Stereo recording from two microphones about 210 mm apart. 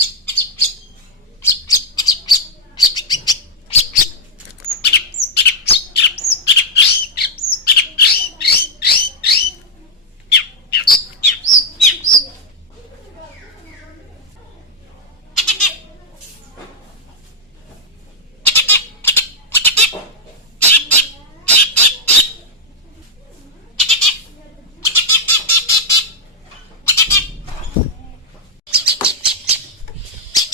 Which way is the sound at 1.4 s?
15° left (ahead or behind).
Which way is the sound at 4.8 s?
50° left (ahead or behind).